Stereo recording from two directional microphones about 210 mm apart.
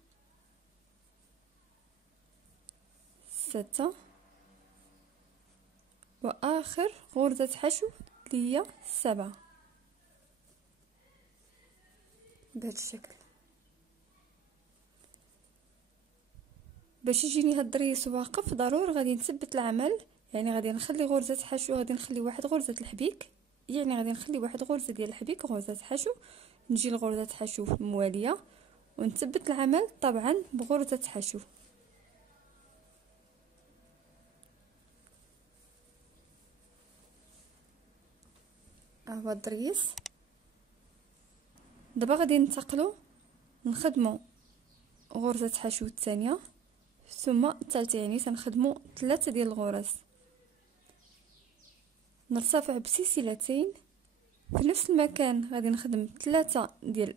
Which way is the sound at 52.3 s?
25° right (ahead or behind).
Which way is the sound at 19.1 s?
30° right (ahead or behind).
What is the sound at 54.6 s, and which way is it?
A woman's voice, 30° right (ahead or behind).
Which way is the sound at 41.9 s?
30° right (ahead or behind).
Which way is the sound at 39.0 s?
15° right (ahead or behind).